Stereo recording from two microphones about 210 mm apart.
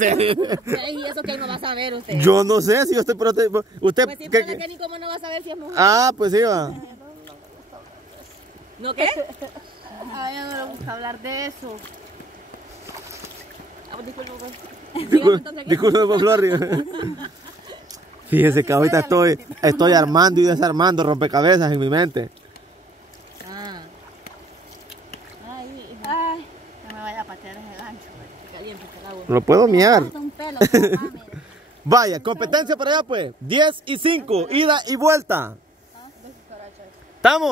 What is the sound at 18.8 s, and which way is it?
A man's voice, 15° right (ahead or behind).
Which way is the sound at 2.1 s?
15° right (ahead or behind).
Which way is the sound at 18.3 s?
10° right (ahead or behind).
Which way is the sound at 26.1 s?
25° left (ahead or behind).